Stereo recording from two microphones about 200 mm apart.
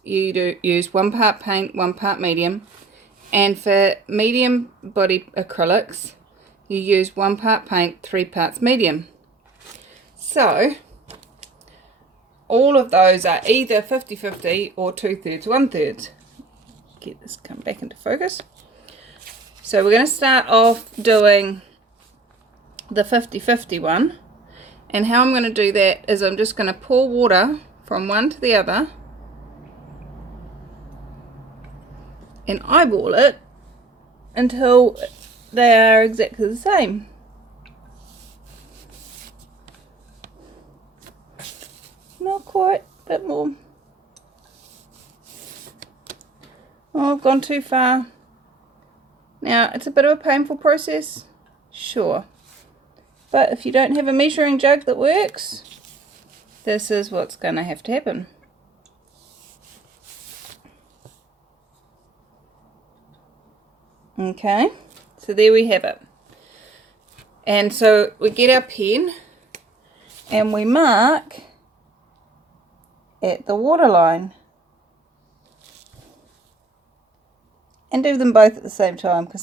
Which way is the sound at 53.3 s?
30° right (ahead or behind).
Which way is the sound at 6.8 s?
35° right (ahead or behind).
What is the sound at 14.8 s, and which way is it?
Speech, 35° right (ahead or behind).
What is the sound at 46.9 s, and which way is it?
Speech, 20° right (ahead or behind).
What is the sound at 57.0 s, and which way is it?
Speech, 25° right (ahead or behind).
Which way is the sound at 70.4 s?
20° right (ahead or behind).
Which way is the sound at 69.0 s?
35° right (ahead or behind).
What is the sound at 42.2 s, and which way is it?
Speech, 30° right (ahead or behind).